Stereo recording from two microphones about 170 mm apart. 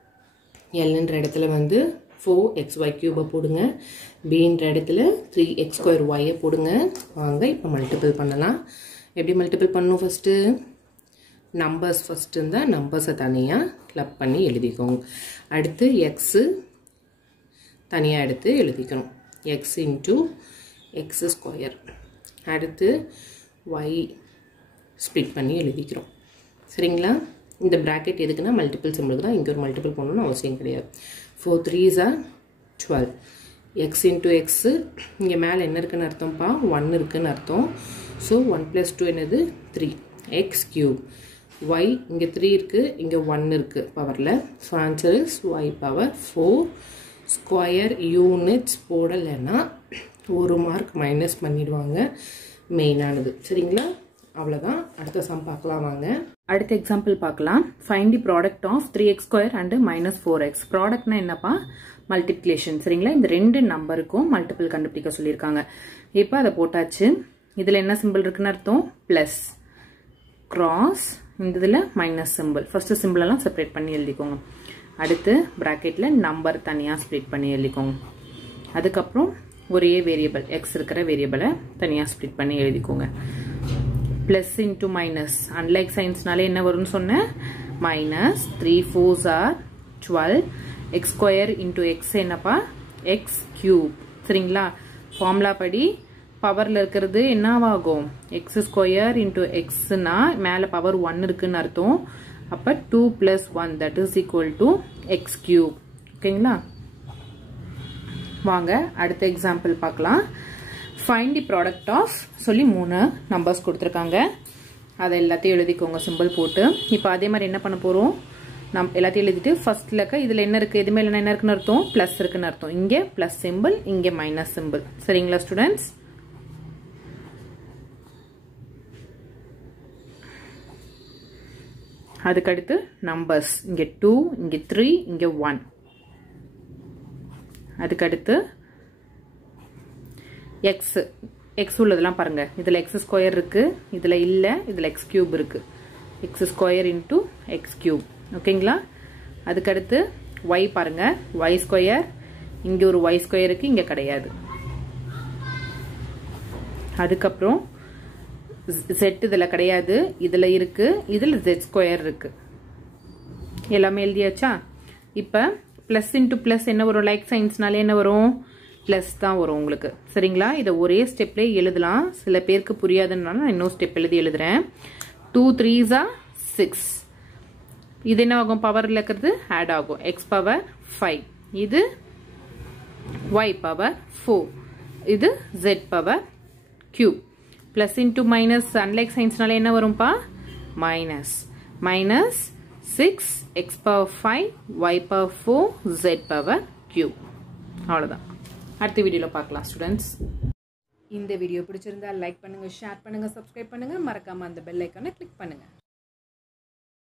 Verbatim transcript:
Lன்ற இடத்துல வந்து four x y cube போடுங்க. Bன்ற இடத்துல three x square y போடுங்க. வாங்க இப்போ மல்டிபிள் பண்ணலாம். எப்படி மல்டிபிள் பண்ணனும் ஃபர்ஸ்ட் நம்பர்ஸ் ஃபர்ஸ்ட் இந்த நம்பர்ஸை தனியா கிளப் பண்ணி எழுதிக்கோங்க. அடுத்து x தனியா எடுத்து எழுதிக்கணும். x into x square. அடுத்து y ஸ்ப்ளிட் பண்ணி எழுதிக்கிறோம். சரிங்களா? இந்த பிராக்கெட் எதுக்குன்னா மல்டிபிள் சிம்பிளுக்கு தான். இங்க ஒரு மல்டிபிள் பண்ணனும் அவசியம் கிடையாது. four threes are twelve. X into x இங்க மேல என்ன இருக்குன்னு அர்த்தம்ப்பா one இருக்குன்னு அர்த்தம். So one plus two என்னது three. X cube. Y இங்க three இருக்கு, இங்க one இருக்கு பவர்ல. So answer is y power four. Square units போடலனா ஒரு மார்க் மைனஸ் பண்ணிடுவாங்க மெயினானது. சரிங்களா? அவ்வளவுதான். அடுத்த சம் பார்க்கலாம் வாங்க. அடுத்த எக்ஸாம்பிள் பார்க்கலாம். Find the product of three x square and minus four x. ப்ராடக்ட்னா என்னப்பா மல்டிப்ளிகேஷன். சரிங்களா? இந்த ரெண்டு நம்பருக்கும் மல்டிபிள் கண்டுபிடிக்க சொல்லியிருக்காங்க. இப்போ அதை போட்டாச்சு. இதுல என்ன சிம்பிள் இருக்குன்னு அர்த்தம் பிளஸ் கிராஸ், இந்த இதுல மைனஸ் சிம்பிள். ஃபர்ஸ்ட் சிம்பிள் எல்லாம் செப்பரேட் பண்ணி எழுதிக்கோங்க. அடுத்து பிராக்கெட்ல நம்பர் தனியா ஸ்ப்ளிட் பண்ணி எழுதிக்கோங்க. அதுக்கப்புறம் ஒரே வேரியபிள் எக்ஸ் இருக்கிற வேரியபிளை தனியா ஸ்ப்ளிட் பண்ணி எழுதிக்கோங்க. பிளஸ் இன்டூ மைனஸ், அன்லைக் சைன்ஸ்னாலே என்ன வரும்னு சொன்னேன் minus. Three fours are twelve. X square into X என்னப்பா எக்ஸ் கியூப். சரிங்களா? ஃபார்முலா படி பவர்ல இருக்கிறது என்னவாகும் எக்ஸ் ஸ்கொயர் இன்டூ எக்ஸ்னா மேல பவர் ஒன் இருக்குன்னு அர்த்தம். அப்ப two plus one that is equal to X cube. ஓகேங்களா? வாங்க அடுத்த எக்ஸாம்பிள் பார்க்கலாம். ஃபைண்ட் தி ப்ராடக்ட் ஆஃப் சொல்லி மூணு நம்பர்ஸ் கொடுத்துருக்காங்க. அதை எல்லாத்தையும் எழுதிக்கோங்க சிம்பிள் போட்டு. இப்போ அதே மாதிரி என்ன பண்ண போறோம் நம் எல்லாத்தையும் எழுதிட்டு ஃபர்ஸ்ட்ல இருக்க இதுல என்ன இருக்கு எதுமே இல்லைன்னா என்ன இருக்குன்னு அர்த்தம் பிளஸ் இருக்குன்னு அர்த்தம். இங்கே பிளஸ் சிம்பிள், இங்கே மைனஸ் சிம்பிள். சரிங்களா ஸ்டூடெண்ட்ஸ்? அதுக்கடுத்து நம்பர்ஸ் இங்கே டூ, இங்கே த்ரீ, இங்கே ஒன். அதுக்கடுத்து எக்ஸ் எக்ஸ் உள்ளதெல்லாம் பாருங்க. இதுல எக்ஸ் ஸ்கொயர் இருக்கு, இதுல இல்ல, இதுல எக்ஸ் கியூப் இருக்கு. X square into X cube. ஓகேங்களா? அதுக்கடுத்து ஒய் பாருங்க. ஒய் ஸ்கொயர், இங்க ஒரு ஒய் ஸ்கொயர் இருக்கு, இங்க கிடையாது. அதுக்கப்புறம் Z இதுல கிடையாது, இதுல இருக்கு, இதுல Z ஸ்கொயர் இருக்கு. எல்லாமே எழுதியாச்சா? இப்ப பிளஸ் இன்டூ பிளஸ் என்ன வரும் லைக் சைன்ஸ்னாலே என்ன வரும் பிளஸ் தான் வரும் உங்களுக்கு. சரிங்களா? இதை ஒரே ஸ்டெப்ல எழுதலாம். சில பேருக்கு புரியாதுனால நான் இன்னொரு ஸ்டெப் எழுதி எழுதுறேன். Two threes are six. இது என்ன ஆகும் பவர்ல இருக்கிறது ஆட் ஆகும். எக்ஸ் பவர் ஃபைவ், இது ஒய் பவர் ஃபோர், இது Z power cube. Plus into minus unlike சைன்ஸ்னால என்ன வரும்பா minus. Minus six X power five, Y power four, Z power cube. அவ்வளவுதான். அடுத்த வீடியோல பார்க்கலாம் ஸ்டூடெண்ட்ஸ். இந்த வீடியோ பிடிச்சிருந்தா லைக் பண்ணுங்க, ஷேர் பண்ணுங்க, சப்ஸ்கிரைப் பண்ணுங்க. மறக்காம அந்த பெல் ஐகானை கிளிக் பண்ணுங்க.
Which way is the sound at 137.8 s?
15° right (ahead or behind).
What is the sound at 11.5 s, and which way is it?
Speech, 65° left (ahead or behind).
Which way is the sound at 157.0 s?
10° right (ahead or behind).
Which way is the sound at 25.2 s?
60° left (ahead or behind).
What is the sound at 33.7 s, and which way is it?
Speech, 60° left (ahead or behind).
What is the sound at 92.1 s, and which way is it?
A woman's voice, 15° right (ahead or behind).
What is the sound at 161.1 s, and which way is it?
A woman's voice, 10° right (ahead or behind).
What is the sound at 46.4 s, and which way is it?
Speech, 55° left (ahead or behind).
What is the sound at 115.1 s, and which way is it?
Speech, 20° right (ahead or behind).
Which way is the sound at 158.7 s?
10° right (ahead or behind).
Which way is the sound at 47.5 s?
60° left (ahead or behind).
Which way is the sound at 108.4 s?
15° right (ahead or behind).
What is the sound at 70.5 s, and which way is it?
A woman's voice, 15° right (ahead or behind).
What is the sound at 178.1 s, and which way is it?
A woman's voice, 10° right (ahead or behind).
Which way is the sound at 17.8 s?
60° left (ahead or behind).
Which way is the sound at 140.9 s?
15° right (ahead or behind).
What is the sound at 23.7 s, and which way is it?
Speech, 60° left (ahead or behind).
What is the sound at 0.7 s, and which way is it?
Speech, 45° left (ahead or behind).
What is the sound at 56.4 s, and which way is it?
Speech, 15° right (ahead or behind).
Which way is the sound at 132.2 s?
15° right (ahead or behind).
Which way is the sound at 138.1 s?
10° right (ahead or behind).